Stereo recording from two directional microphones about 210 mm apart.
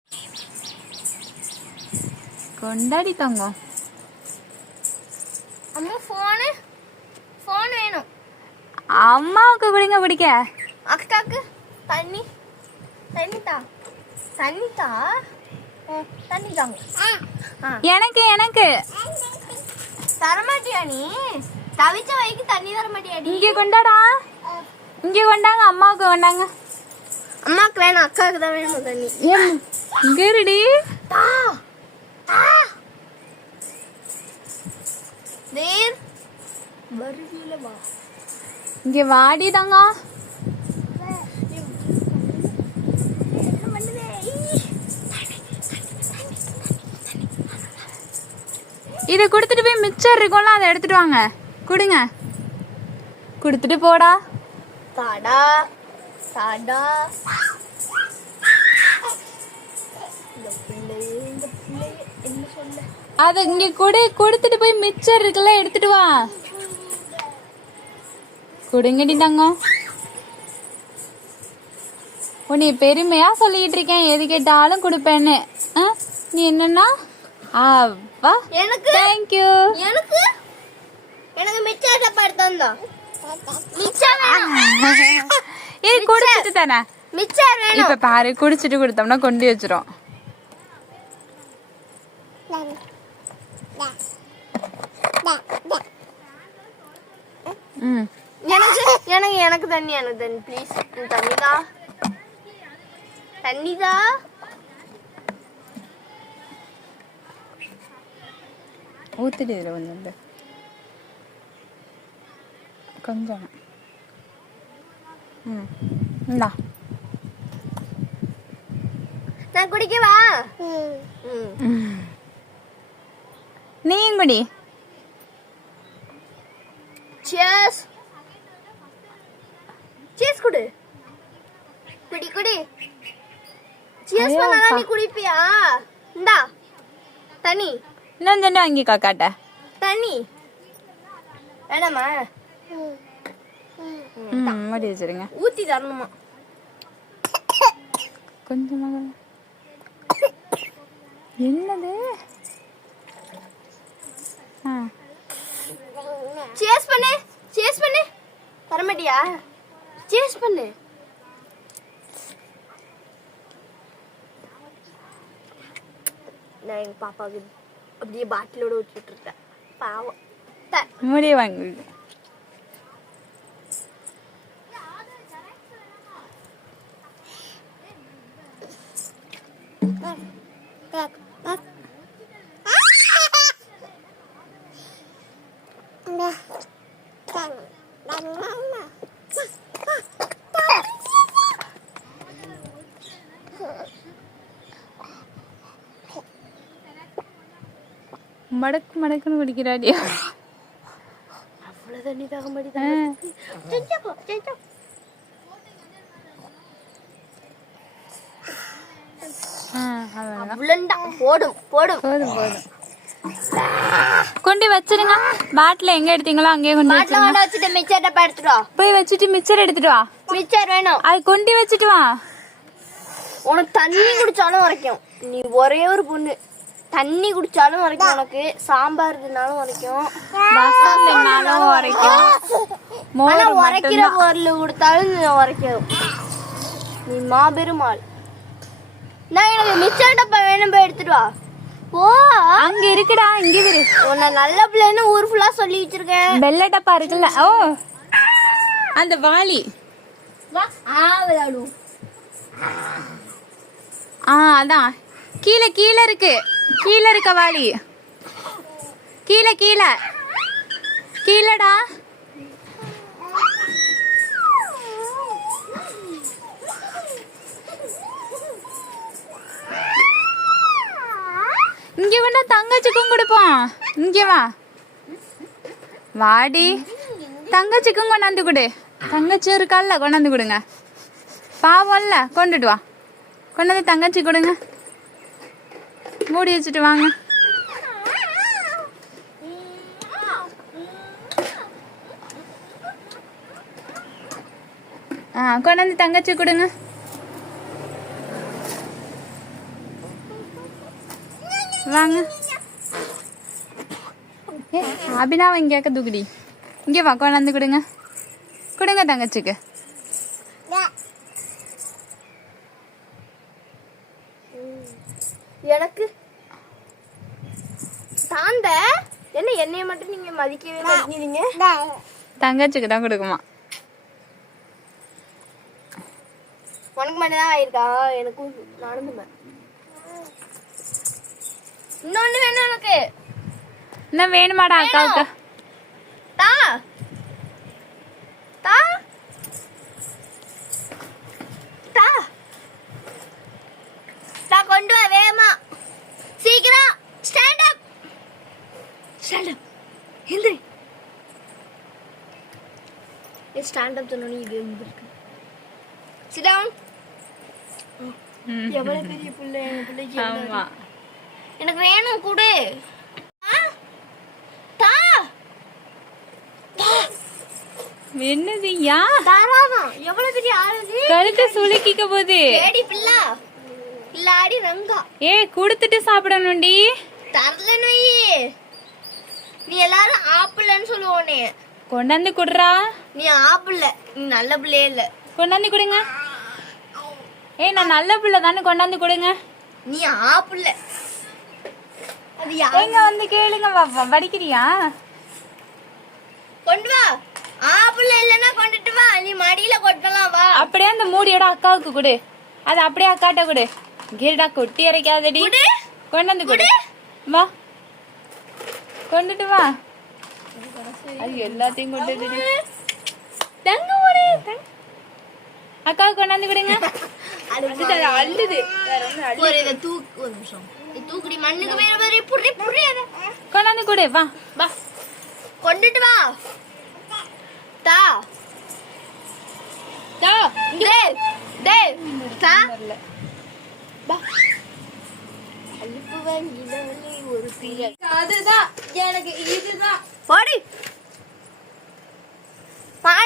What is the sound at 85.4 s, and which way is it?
A woman's voice, centre (ahead or behind).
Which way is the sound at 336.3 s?
Centre (ahead or behind).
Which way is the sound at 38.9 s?
15° left (ahead or behind).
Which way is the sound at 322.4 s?
Centre (ahead or behind).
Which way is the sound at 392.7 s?
15° left (ahead or behind).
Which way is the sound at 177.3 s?
35° right (ahead or behind).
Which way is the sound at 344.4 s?
10° left (ahead or behind).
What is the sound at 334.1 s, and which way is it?
A woman's voice, 10° left (ahead or behind).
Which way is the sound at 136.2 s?
Centre (ahead or behind).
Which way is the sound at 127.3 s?
10° left (ahead or behind).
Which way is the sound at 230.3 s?
15° left (ahead or behind).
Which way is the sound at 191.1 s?
20° right (ahead or behind).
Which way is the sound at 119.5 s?
10° left (ahead or behind).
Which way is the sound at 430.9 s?
25° left (ahead or behind).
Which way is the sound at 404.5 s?
10° left (ahead or behind).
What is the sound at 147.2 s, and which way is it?
Cough, 20° right (ahead or behind).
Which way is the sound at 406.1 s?
10° left (ahead or behind).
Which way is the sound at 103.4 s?
Centre (ahead or behind).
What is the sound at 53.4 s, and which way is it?
A woman's voice, 10° left (ahead or behind).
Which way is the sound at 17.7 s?
15° left (ahead or behind).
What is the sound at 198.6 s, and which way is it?
Speech, 5° right (ahead or behind).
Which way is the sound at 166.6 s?
Centre (ahead or behind).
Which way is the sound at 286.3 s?
10° left (ahead or behind).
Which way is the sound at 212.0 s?
20° left (ahead or behind).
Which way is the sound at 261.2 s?
15° left (ahead or behind).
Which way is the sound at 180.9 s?
10° right (ahead or behind).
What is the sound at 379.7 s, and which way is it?
A woman's voice, 20° left (ahead or behind).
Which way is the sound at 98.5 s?
15° right (ahead or behind).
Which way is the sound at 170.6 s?
5° left (ahead or behind).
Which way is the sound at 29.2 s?
20° left (ahead or behind).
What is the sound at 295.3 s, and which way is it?
A woman's voice, 15° left (ahead or behind).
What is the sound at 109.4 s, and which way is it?
Speech, 20° left (ahead or behind).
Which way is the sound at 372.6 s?
20° left (ahead or behind).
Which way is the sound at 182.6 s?
15° right (ahead or behind).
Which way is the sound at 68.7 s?
20° left (ahead or behind).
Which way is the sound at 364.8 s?
25° left (ahead or behind).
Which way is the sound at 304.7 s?
20° left (ahead or behind).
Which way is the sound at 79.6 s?
20° left (ahead or behind).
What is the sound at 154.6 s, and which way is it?
A woman's voice, 15° left (ahead or behind).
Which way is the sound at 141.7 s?
10° right (ahead or behind).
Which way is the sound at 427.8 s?
25° left (ahead or behind).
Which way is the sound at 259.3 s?
15° left (ahead or behind).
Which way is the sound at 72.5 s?
15° left (ahead or behind).